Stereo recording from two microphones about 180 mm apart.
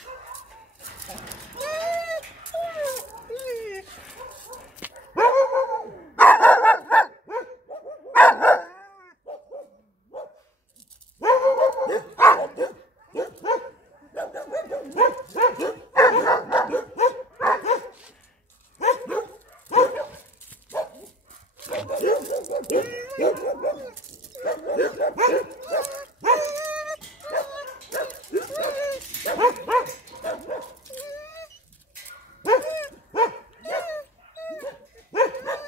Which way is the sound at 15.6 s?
20° left (ahead or behind).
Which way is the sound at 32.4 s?
15° left (ahead or behind).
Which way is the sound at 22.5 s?
50° left (ahead or behind).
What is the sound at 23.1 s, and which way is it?
Dog, 55° left (ahead or behind).